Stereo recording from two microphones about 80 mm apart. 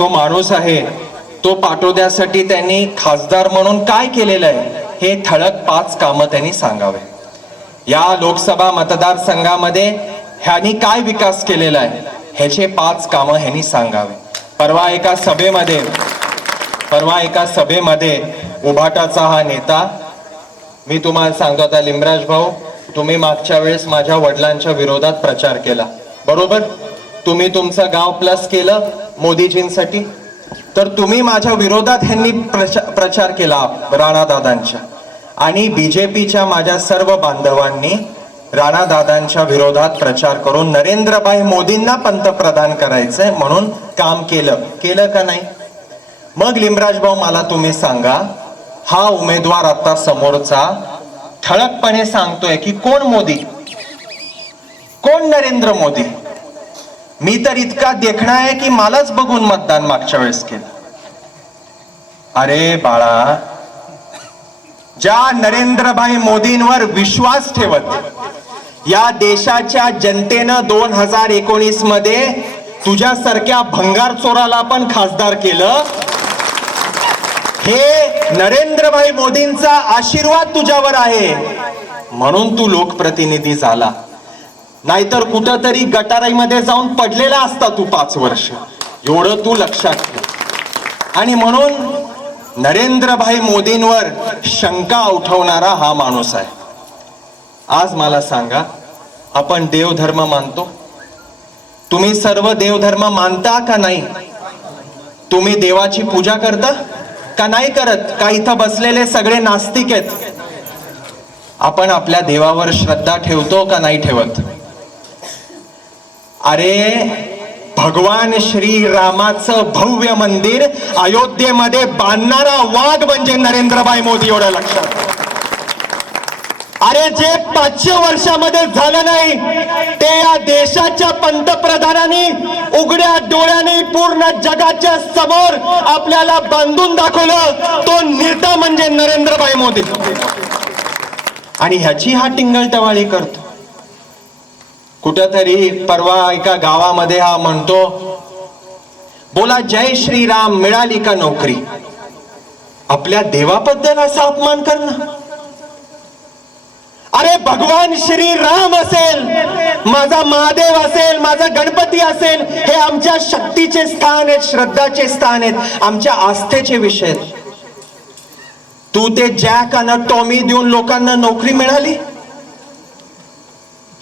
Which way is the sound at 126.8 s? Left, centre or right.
Centre.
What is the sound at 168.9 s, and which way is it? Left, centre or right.
A man's voice, centre.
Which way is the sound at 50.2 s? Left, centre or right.
Left.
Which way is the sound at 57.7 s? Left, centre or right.
Centre.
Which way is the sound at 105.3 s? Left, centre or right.
Centre.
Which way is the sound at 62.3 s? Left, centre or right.
Centre.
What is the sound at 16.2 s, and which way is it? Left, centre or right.
Applause, centre.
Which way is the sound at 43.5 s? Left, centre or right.
Left.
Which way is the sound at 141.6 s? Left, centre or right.
Centre.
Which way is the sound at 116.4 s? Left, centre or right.
Centre.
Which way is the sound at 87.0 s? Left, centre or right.
Centre.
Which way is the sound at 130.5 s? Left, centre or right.
Centre.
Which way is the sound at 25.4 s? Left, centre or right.
Left.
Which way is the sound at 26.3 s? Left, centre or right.
Centre.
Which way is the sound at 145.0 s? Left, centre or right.
Left.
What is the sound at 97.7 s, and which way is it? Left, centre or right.
A man's voice, centre.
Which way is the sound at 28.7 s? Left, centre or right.
Left.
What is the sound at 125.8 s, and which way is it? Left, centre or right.
Applause, right.